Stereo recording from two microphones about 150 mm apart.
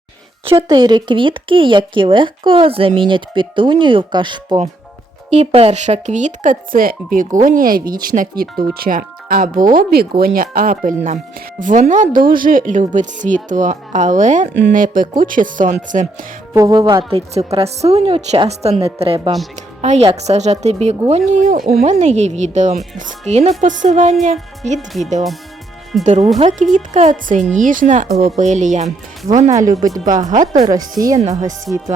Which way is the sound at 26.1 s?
50° right (ahead or behind).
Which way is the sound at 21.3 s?
55° right (ahead or behind).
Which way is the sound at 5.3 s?
45° right (ahead or behind).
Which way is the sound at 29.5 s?
20° right (ahead or behind).